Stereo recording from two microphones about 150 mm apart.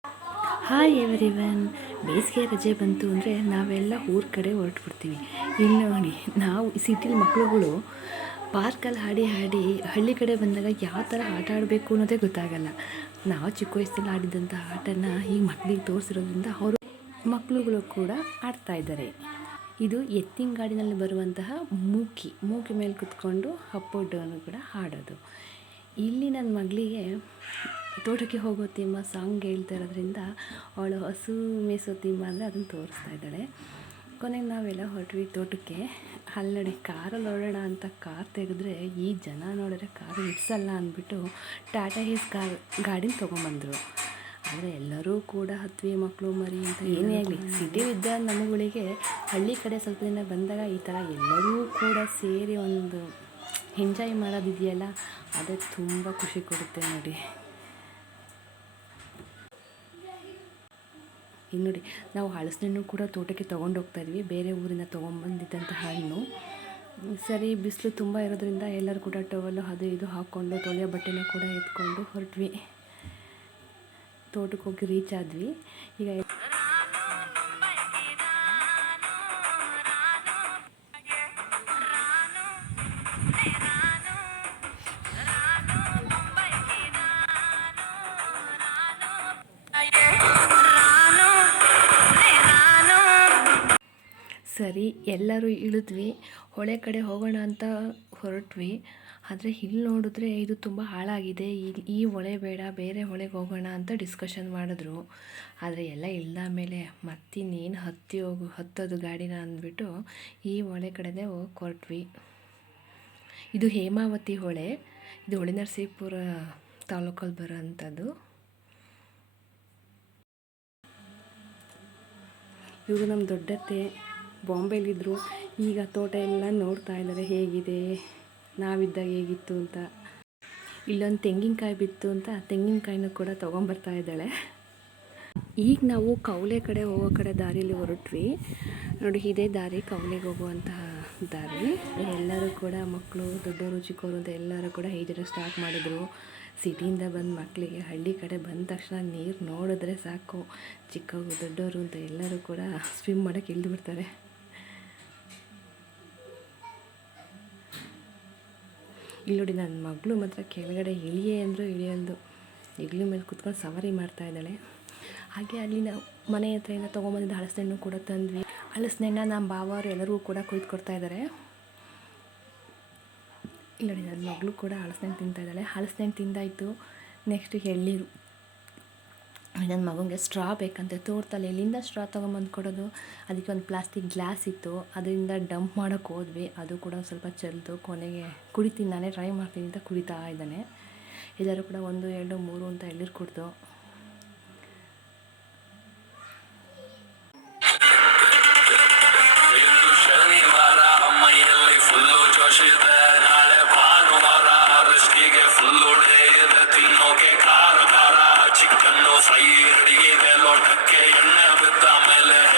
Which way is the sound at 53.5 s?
10° right (ahead or behind).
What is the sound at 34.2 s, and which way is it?
Speech, 10° right (ahead or behind).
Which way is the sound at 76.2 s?
35° right (ahead or behind).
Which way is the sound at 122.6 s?
5° right (ahead or behind).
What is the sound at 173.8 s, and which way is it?
Speech, 5° right (ahead or behind).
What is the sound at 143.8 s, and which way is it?
A woman's voice, 5° right (ahead or behind).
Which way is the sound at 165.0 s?
5° right (ahead or behind).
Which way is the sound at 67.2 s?
10° right (ahead or behind).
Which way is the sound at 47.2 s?
10° right (ahead or behind).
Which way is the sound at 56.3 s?
10° right (ahead or behind).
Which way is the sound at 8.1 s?
Centre (ahead or behind).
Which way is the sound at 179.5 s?
Centre (ahead or behind).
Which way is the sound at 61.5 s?
10° right (ahead or behind).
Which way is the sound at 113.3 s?
Centre (ahead or behind).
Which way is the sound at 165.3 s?
5° right (ahead or behind).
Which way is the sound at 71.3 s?
5° right (ahead or behind).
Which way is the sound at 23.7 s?
5° right (ahead or behind).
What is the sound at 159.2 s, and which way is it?
A woman's voice, 5° right (ahead or behind).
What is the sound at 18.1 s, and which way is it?
A woman's voice, 10° right (ahead or behind).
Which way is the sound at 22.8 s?
5° right (ahead or behind).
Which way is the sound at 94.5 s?
10° right (ahead or behind).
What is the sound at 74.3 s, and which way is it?
Speech, 10° right (ahead or behind).